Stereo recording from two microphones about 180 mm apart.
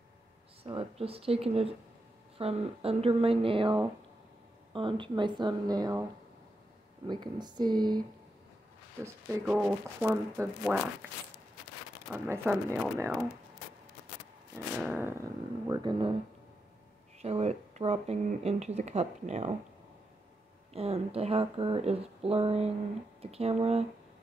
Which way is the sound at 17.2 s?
35° right (ahead or behind).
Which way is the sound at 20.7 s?
35° right (ahead or behind).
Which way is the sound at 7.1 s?
25° right (ahead or behind).